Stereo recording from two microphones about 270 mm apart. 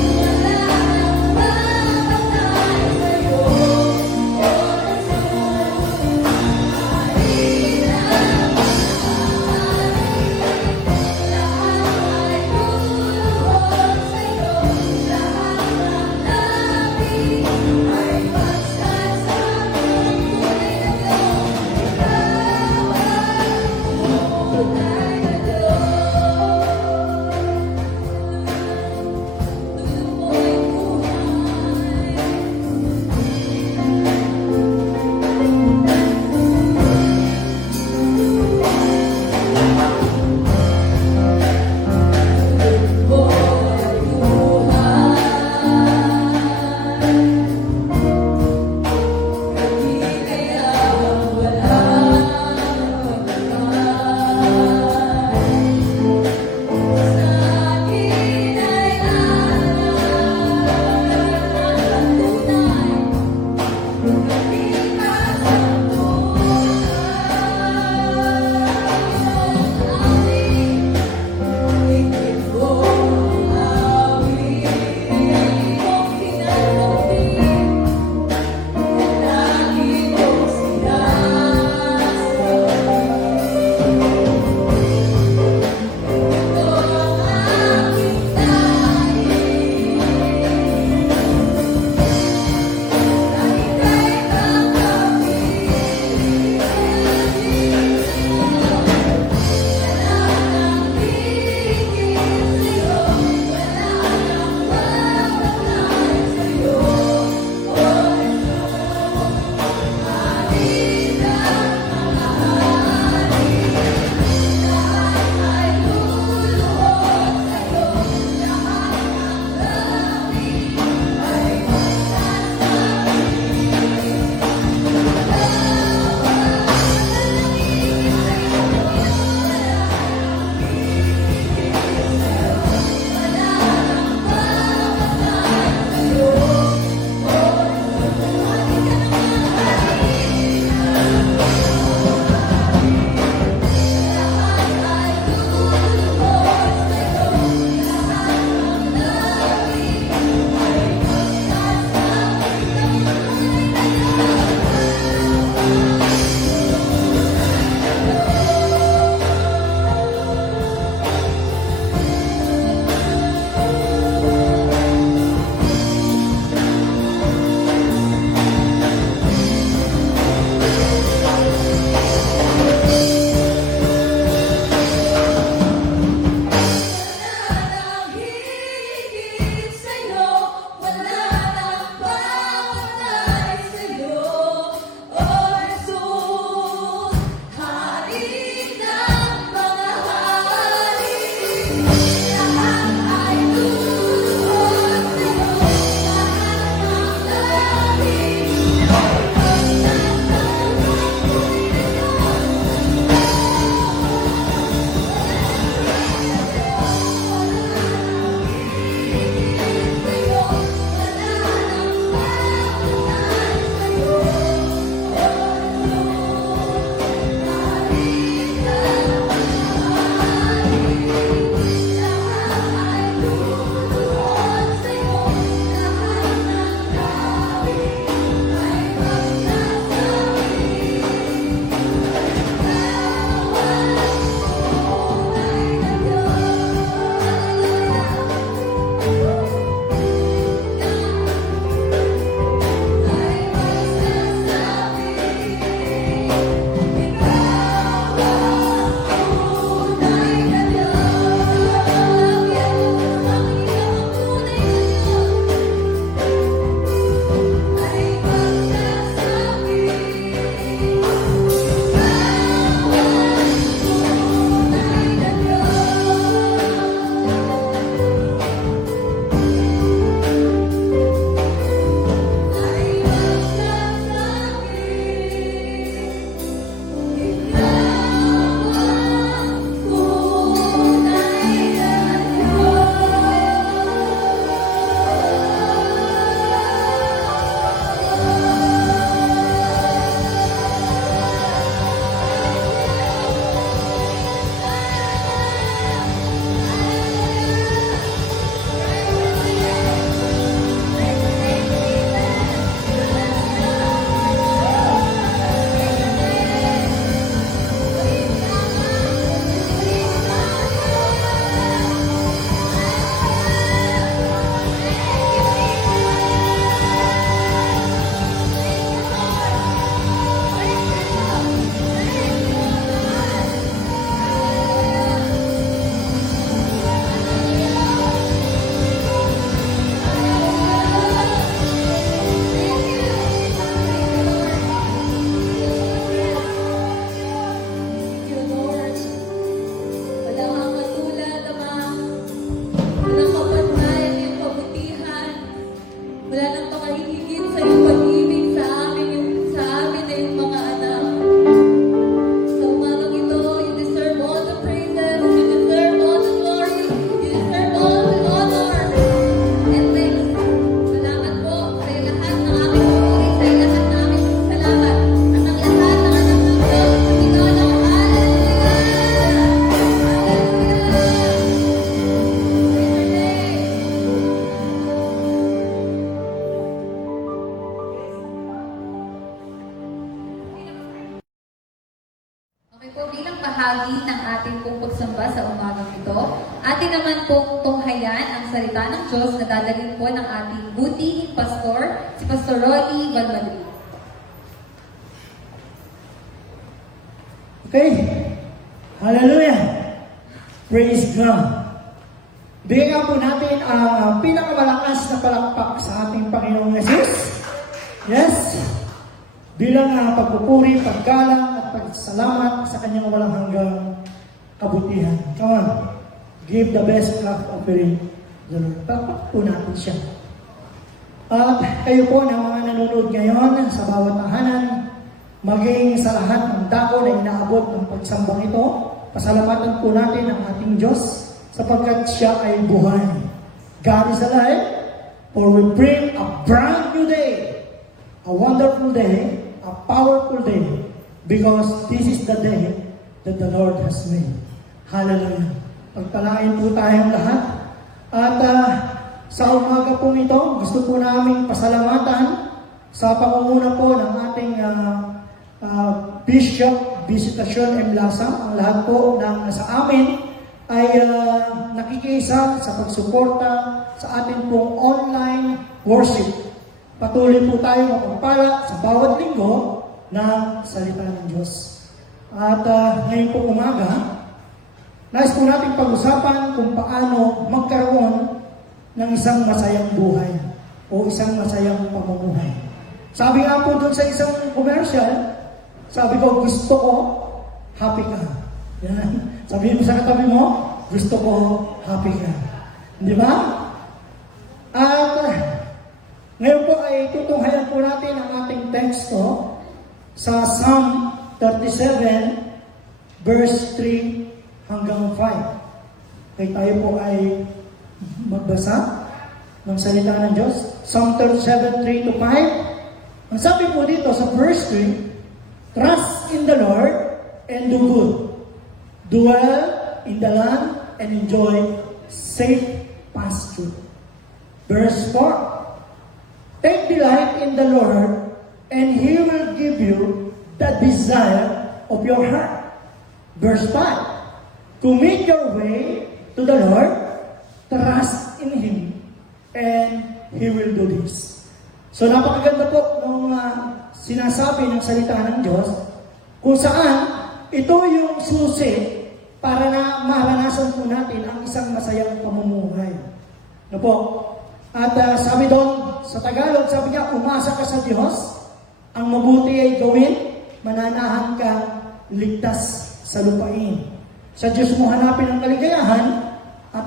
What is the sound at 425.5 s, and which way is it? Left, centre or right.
Speech, right.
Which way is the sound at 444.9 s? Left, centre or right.
Right.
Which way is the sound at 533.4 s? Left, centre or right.
Right.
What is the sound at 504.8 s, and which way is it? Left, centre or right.
Speech, right.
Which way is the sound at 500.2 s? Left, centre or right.
Right.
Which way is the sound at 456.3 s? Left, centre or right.
Right.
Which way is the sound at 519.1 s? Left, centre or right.
Right.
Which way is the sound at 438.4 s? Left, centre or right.
Right.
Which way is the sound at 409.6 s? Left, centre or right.
Right.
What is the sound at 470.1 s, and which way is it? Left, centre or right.
Speech, right.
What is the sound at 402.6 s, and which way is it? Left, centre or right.
A man's voice, right.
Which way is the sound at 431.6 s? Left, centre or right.
Right.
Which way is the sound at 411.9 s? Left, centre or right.
Right.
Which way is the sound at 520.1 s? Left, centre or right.
Right.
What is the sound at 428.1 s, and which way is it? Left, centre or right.
Speech, right.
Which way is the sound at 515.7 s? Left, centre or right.
Right.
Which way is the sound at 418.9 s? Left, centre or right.
Right.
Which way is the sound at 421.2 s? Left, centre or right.
Right.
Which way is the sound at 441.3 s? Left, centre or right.
Right.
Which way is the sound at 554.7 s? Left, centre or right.
Right.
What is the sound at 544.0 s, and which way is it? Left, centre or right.
A woman's voice, right.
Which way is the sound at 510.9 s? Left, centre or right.
Right.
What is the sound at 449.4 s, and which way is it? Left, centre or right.
Speech, right.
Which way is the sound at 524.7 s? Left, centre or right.
Right.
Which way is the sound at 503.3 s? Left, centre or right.
Right.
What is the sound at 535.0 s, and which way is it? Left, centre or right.
A woman's voice, right.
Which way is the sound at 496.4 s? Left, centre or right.
Right.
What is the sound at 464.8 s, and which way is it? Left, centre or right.
Speech, right.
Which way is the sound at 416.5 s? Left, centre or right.
Right.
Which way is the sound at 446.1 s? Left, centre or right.
Right.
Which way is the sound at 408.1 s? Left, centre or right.
Right.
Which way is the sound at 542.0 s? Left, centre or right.
Right.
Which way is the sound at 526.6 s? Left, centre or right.
Right.